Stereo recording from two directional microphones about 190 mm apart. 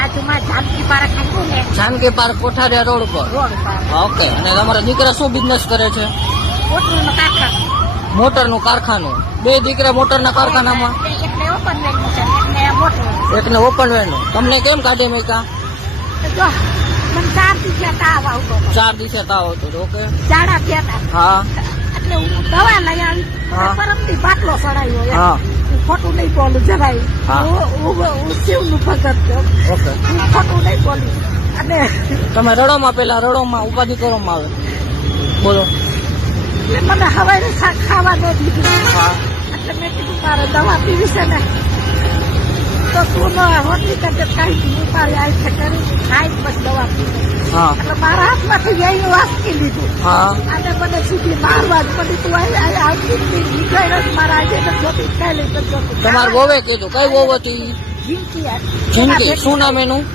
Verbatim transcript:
Janaki park કોઠારિયા road પર. Okay. અને તમારા દીકરા શું બિઝનેસ કરે છે? મોટર નું કારખાનું. બે દીકરા મોટર ના કારખાનામાં? એકને ઓપન વેર નું. તમને કેમ કાઢી મેકા? ચાર દિવસે તાવ આવતો. ચાર દિવસે તાવ આવતો. ઓકે. ઝાડા થયા. હા. એટલે હું દવા લઈ આવી. પરમથી બાટલો ચડાવ્યો. હા. ખોટું નહીં બોલું જરાય. હું શિવનું ભગત. ઓકે. હું ખોટું નહીં બોલું. અને તમે રડોમાં પેલા રડોમાં ઉપાધિ કરવામાં આવે. બોલો. એટલે મને હવે ખાવા ન દીધું. હા. એટલે મેં કીધું તારે દવા પીવી છે ને તો તું રોટલી કરજે ખાઈ ઉપાડી આવી છે કરી ખાઈ પછી દવા પીવી. એટલે મારા હાથમાંથી જઈને વાસકી લીધું. અને મને સીધી મારવા જ પડી. તું આવતી નીકળી મારા આજે જોતી કઈ લઈ. તમારે વોવે કીધું? કઈ વોવ હતી? જિંકી. જિંકી. શું નામ એનું?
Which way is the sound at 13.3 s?
15° left (ahead or behind).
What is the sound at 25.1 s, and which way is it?
Speech, 15° left (ahead or behind).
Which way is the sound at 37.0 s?
10° left (ahead or behind).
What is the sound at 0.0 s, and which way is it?
Speech, 15° left (ahead or behind).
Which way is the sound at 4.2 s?
25° left (ahead or behind).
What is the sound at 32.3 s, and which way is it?
A man's voice, 25° left (ahead or behind).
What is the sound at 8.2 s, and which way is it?
Speech, 25° left (ahead or behind).